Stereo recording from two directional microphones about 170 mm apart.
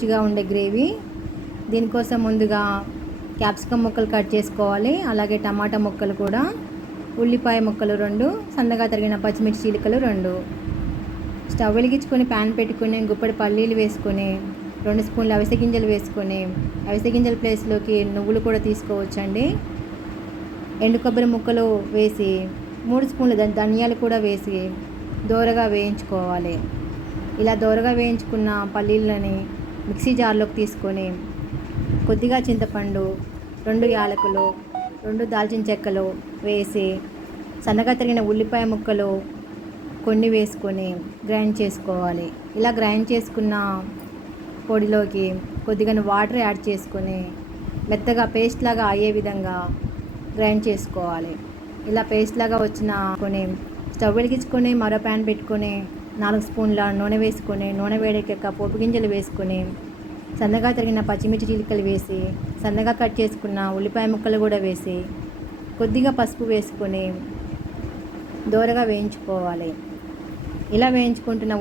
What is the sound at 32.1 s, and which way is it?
Speech, 15° right (ahead or behind).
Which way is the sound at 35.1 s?
15° right (ahead or behind).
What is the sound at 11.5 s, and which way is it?
A woman's voice, 15° right (ahead or behind).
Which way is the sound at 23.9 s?
15° right (ahead or behind).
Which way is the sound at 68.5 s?
15° right (ahead or behind).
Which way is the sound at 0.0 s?
15° right (ahead or behind).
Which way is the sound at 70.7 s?
15° right (ahead or behind).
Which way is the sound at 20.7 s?
15° right (ahead or behind).